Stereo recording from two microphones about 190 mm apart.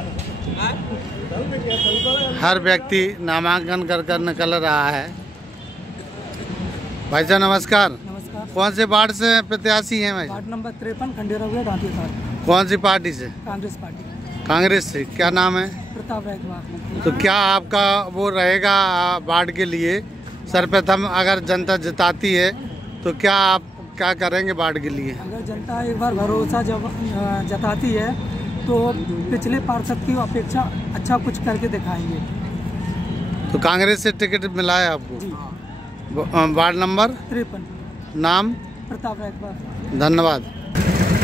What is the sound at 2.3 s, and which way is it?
Speech, 5° left (ahead or behind).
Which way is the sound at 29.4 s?
10° left (ahead or behind).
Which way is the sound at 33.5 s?
Centre (ahead or behind).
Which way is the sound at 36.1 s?
Centre (ahead or behind).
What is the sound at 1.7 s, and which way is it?
Speech, 25° left (ahead or behind).